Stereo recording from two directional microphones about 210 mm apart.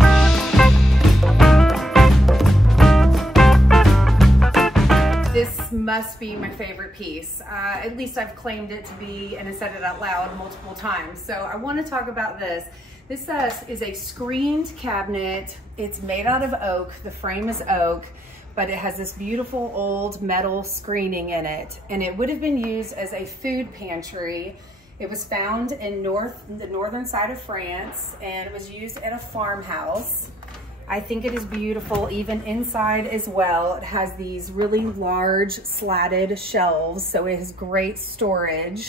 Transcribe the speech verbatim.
This must be my favorite piece. Uh, at least I've claimed it to be, and I said it out loud multiple times. So I want to talk about this. This uh, is a screened cabinet. It's made out of oak. The frame is oak, but it has this beautiful old metal screening in it. And it would have been used as a food pantry. It was found in north, the northern side of France, and it was used at a farmhouse. I think it is beautiful, even inside as well. It has these really large slatted shelves, so it has great storage.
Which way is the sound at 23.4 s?
45° right (ahead or behind).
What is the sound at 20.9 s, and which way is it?
A woman's voice, 40° right (ahead or behind).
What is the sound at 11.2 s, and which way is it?
A woman's voice, 20° right (ahead or behind).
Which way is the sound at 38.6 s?
50° right (ahead or behind).